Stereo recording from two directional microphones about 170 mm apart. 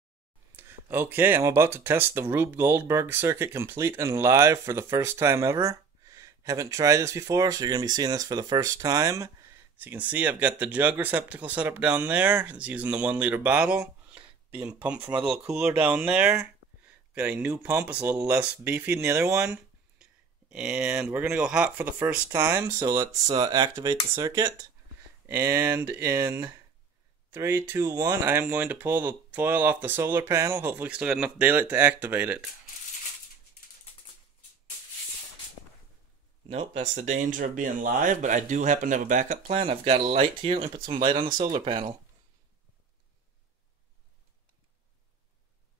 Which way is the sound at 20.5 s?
5° right (ahead or behind).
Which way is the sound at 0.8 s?
10° right (ahead or behind).